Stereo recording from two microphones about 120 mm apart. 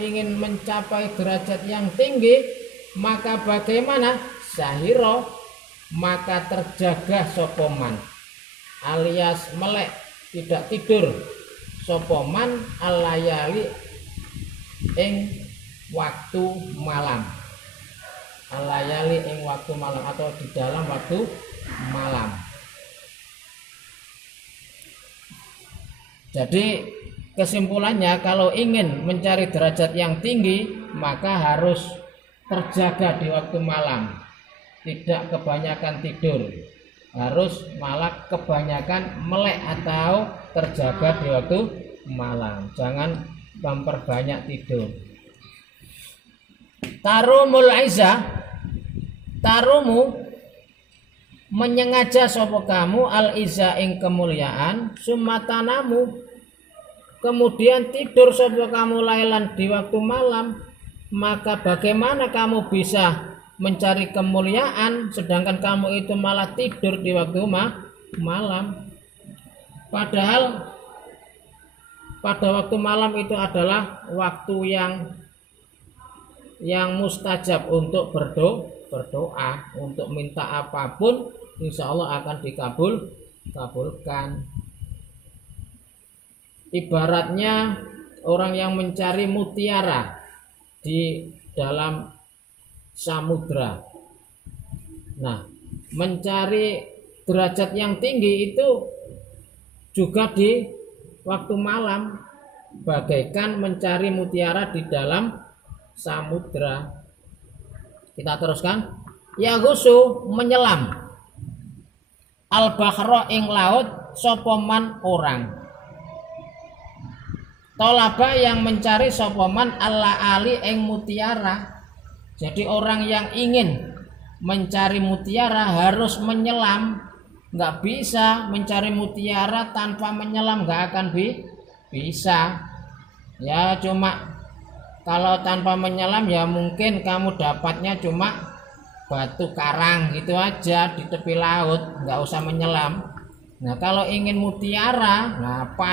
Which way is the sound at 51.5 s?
90° left.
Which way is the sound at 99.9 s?
90° left.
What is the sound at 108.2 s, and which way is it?
A man's voice, 90° left.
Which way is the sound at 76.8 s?
90° left.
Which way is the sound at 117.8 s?
75° left (ahead or behind).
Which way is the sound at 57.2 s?
90° left.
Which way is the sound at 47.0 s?
90° left.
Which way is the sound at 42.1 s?
65° left (ahead or behind).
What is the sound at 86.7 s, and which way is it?
Speech, 90° left.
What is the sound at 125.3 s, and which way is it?
A woman's voice, 85° left.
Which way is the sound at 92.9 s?
90° left.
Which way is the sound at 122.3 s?
85° left.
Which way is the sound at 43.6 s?
80° left.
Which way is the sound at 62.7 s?
90° left.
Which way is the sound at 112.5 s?
65° left (ahead or behind).